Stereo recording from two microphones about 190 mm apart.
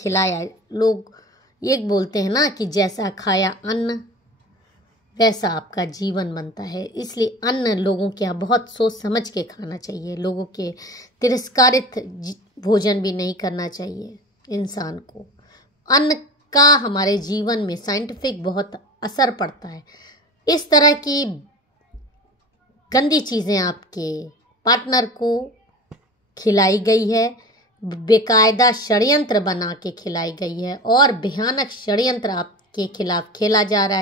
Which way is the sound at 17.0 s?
20° left (ahead or behind).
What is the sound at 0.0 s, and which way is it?
A woman's voice, 15° left (ahead or behind).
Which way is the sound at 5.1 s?
20° left (ahead or behind).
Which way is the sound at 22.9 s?
20° left (ahead or behind).